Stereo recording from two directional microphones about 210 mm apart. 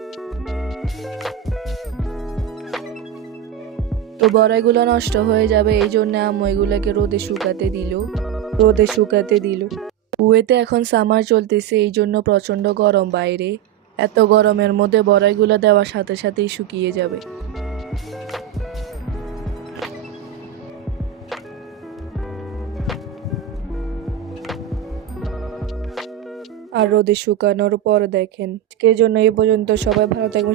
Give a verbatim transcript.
তো বড়াইগুলো নষ্ট হয়ে যাবে, এই জন্য আম্মু এগুলোকে রোদে শুকাতে দিল রোদে শুকাতে দিল কুয়েতে এখন সামার চলতেছে, এই জন্য প্রচণ্ড গরম বাইরে। এত গরমের মধ্যে বড়াইগুলো দেওয়ার সাথে সাথেই শুকিয়ে যাবে। আর রোদে শুকানোর পর দেখেন। আজকের জন্য এই পর্যন্ত। সবাই ভালো থাকবেন।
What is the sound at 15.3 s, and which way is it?
Speech, 55° right (ahead or behind).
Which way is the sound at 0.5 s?
Centre (ahead or behind).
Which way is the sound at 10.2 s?
55° right (ahead or behind).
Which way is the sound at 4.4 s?
55° right (ahead or behind).